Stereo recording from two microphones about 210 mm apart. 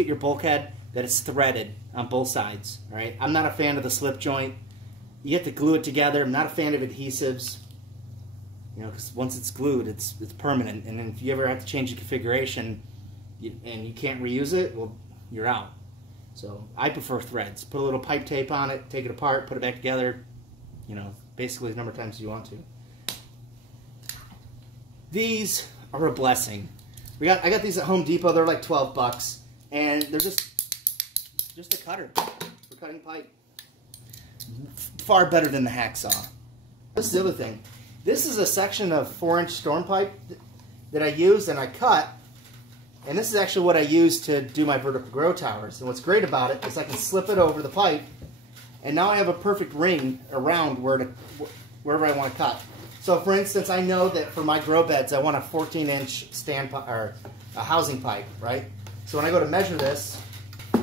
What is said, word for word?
your bulkhead that it's threaded on both sides. All right, I'm not a fan of the slip joint. You have to glue it together. I'm not a fan of adhesives. You know, because once it's glued, it's it's permanent. And then if you ever have to change the configuration you, and you can't reuse it, well, you're out. So I prefer threads. Put a little pipe tape on it, take it apart, put it back together. You know, basically as number of times as you want to. These are a blessing. We got I got these at Home Depot. They're like twelve bucks, and they're just just a cutter for cutting pipe. Far better than the hacksaw. This is the other thing. This is a section of four inch storm pipe that I used and I cut, and this is actually what I use to do my vertical grow towers. And what's great about it is I can slip it over the pipe, and now I have a perfect ring around where to, wherever I want to cut. So for instance, I know that for my grow beds I want a fourteen inch stand or a housing pipe, right? So when I go to measure this,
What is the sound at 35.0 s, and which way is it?
Speech, 30° right (ahead or behind).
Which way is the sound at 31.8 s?
35° right (ahead or behind).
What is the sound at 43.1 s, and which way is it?
Speech, 15° right (ahead or behind).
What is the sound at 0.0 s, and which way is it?
Speech, 25° right (ahead or behind).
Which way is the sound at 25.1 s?
25° right (ahead or behind).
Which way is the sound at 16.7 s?
30° right (ahead or behind).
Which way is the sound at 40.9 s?
15° right (ahead or behind).